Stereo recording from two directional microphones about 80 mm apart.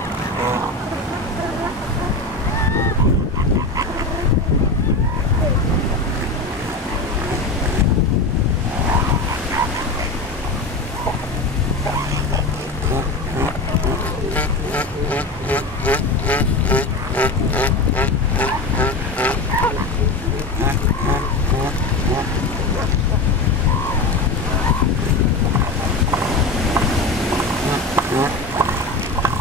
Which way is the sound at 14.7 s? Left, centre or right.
Centre.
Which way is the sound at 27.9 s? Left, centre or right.
Right.